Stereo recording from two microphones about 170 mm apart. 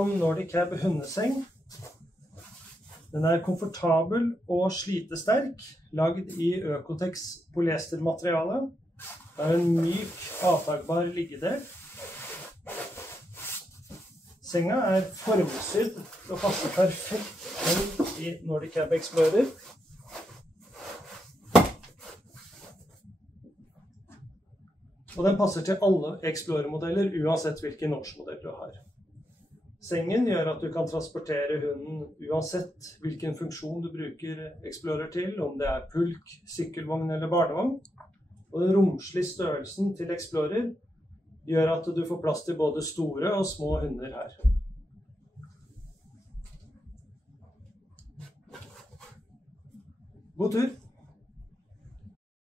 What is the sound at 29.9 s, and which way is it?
Speech, 20° left (ahead or behind).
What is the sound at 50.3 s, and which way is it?
A man's voice, 20° left (ahead or behind).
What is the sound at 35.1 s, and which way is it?
Speech, 20° left (ahead or behind).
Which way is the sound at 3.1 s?
20° left (ahead or behind).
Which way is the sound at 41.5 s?
20° left (ahead or behind).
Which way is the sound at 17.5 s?
5° left (ahead or behind).